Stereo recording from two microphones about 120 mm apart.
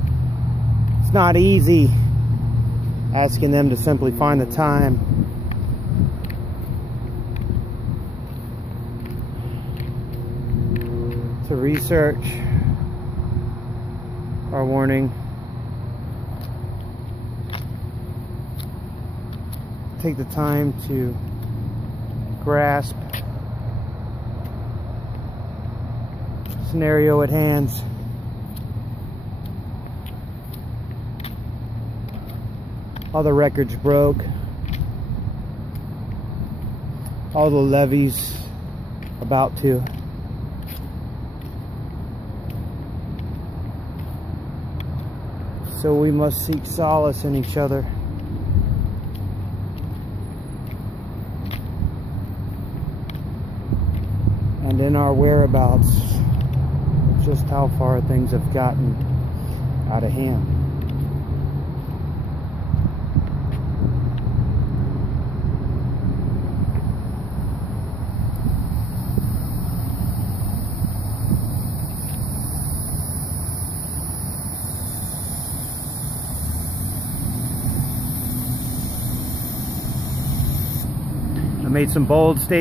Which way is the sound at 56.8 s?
25° right (ahead or behind).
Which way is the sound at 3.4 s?
45° right (ahead or behind).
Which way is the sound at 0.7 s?
30° right (ahead or behind).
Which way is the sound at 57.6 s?
30° right (ahead or behind).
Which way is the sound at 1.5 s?
30° right (ahead or behind).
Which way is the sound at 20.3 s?
30° right (ahead or behind).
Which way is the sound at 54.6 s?
40° right (ahead or behind).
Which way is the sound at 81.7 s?
10° right (ahead or behind).